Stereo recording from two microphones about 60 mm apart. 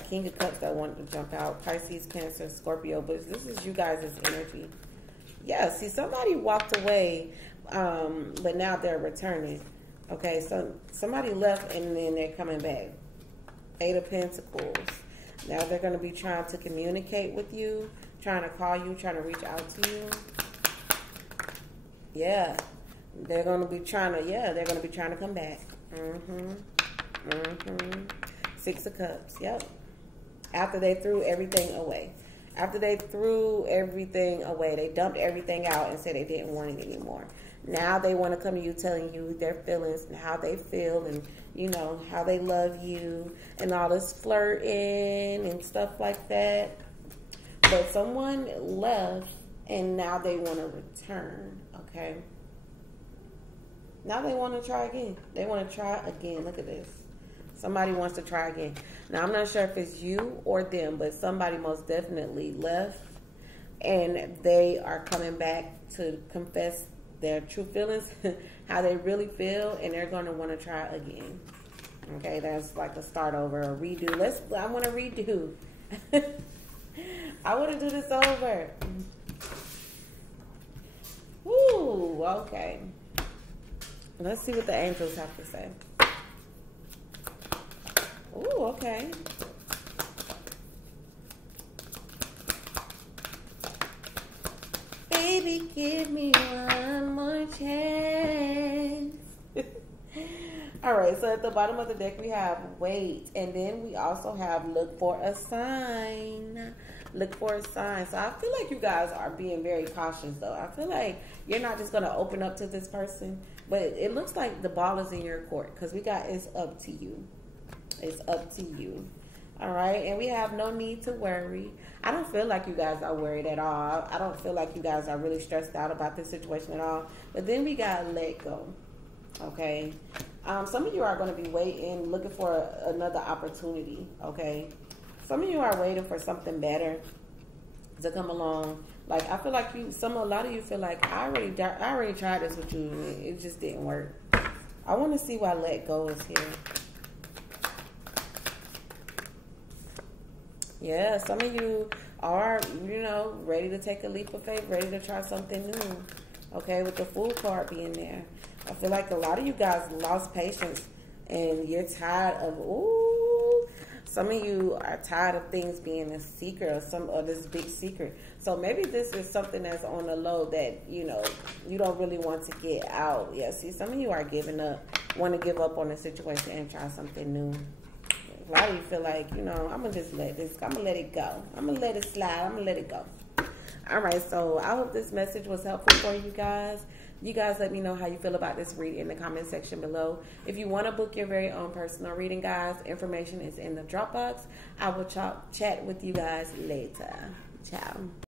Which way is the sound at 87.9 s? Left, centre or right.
Right.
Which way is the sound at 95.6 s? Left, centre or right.
Right.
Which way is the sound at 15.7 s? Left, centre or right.
Right.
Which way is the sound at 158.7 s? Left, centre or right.
Right.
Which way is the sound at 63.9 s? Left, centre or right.
Right.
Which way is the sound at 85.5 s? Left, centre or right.
Right.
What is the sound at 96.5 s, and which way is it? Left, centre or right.
Female singing, right.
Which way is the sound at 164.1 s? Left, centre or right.
Right.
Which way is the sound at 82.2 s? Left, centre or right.
Right.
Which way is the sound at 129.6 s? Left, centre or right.
Right.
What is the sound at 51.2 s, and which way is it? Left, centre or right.
A woman's voice, centre.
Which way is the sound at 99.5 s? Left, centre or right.
Right.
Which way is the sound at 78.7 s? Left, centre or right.
Centre.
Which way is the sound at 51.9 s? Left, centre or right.
Right.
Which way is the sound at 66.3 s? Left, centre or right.
Right.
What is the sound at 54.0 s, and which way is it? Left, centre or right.
A woman's voice, right.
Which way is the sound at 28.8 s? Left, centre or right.
Right.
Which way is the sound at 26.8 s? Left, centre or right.
Centre.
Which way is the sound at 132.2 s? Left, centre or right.
Right.